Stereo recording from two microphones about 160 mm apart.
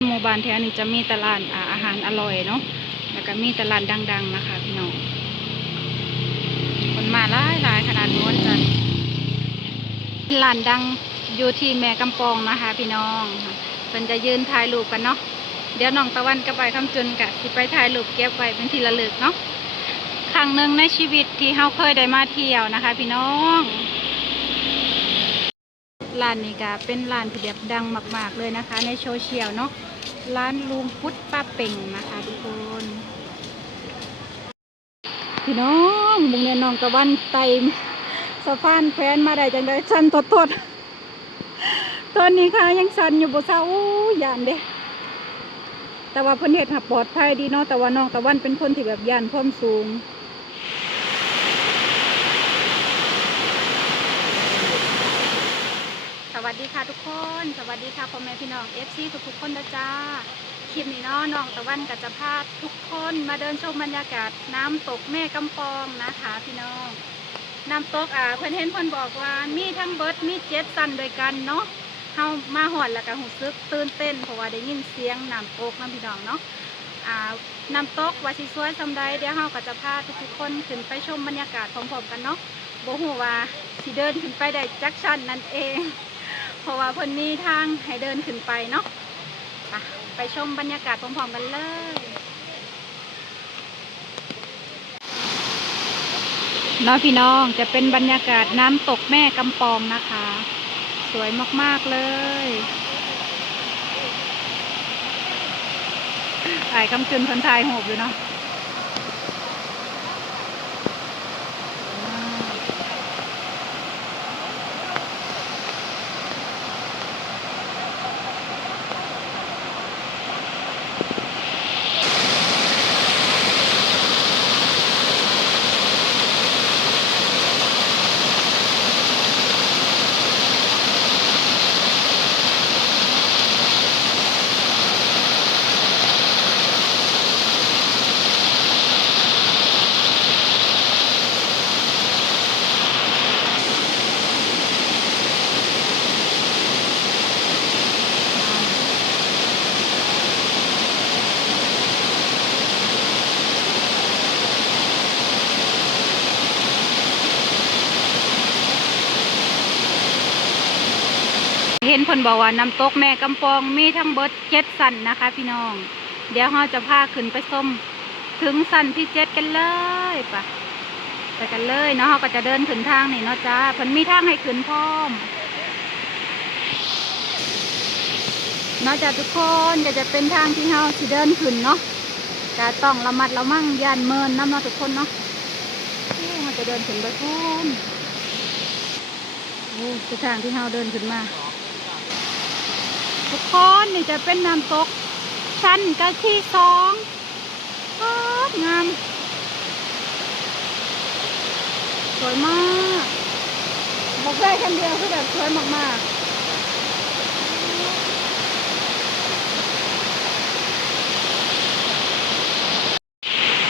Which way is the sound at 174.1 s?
30° right (ahead or behind).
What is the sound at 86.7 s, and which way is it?
Speech, 10° right (ahead or behind).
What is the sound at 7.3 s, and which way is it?
Speech, 5° right (ahead or behind).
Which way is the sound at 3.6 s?
15° right (ahead or behind).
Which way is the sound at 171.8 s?
20° right (ahead or behind).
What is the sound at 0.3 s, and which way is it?
Speech, 25° right (ahead or behind).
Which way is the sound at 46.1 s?
40° right (ahead or behind).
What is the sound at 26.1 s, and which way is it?
A woman's voice, 5° right (ahead or behind).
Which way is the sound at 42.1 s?
40° right (ahead or behind).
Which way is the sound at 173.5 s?
10° right (ahead or behind).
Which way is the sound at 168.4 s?
25° right (ahead or behind).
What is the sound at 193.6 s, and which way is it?
Speech, 20° right (ahead or behind).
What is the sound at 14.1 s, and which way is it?
Speech, 10° right (ahead or behind).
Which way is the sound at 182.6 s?
15° right (ahead or behind).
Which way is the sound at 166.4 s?
25° right (ahead or behind).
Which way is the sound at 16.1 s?
Centre (ahead or behind).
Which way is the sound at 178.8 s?
15° right (ahead or behind).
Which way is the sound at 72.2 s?
10° right (ahead or behind).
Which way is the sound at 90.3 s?
10° right (ahead or behind).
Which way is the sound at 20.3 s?
10° right (ahead or behind).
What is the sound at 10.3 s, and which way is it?
Speech, 15° right (ahead or behind).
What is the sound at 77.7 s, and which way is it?
Speech, 10° right (ahead or behind).